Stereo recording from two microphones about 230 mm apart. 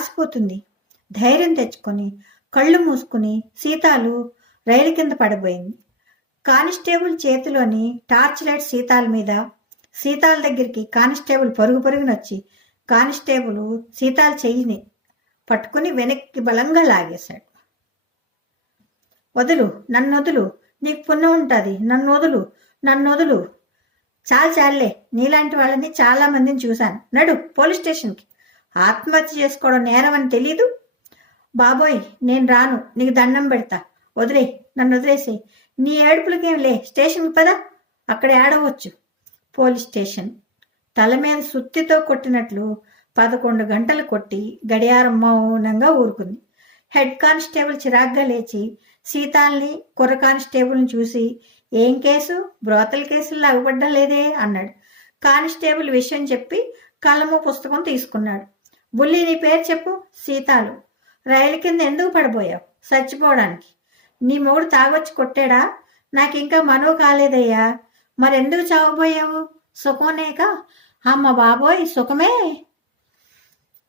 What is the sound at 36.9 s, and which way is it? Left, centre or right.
Speech, right.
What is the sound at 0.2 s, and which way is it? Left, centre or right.
A woman's voice, right.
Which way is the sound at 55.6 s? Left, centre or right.
Right.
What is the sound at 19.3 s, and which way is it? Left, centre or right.
A woman's voice, right.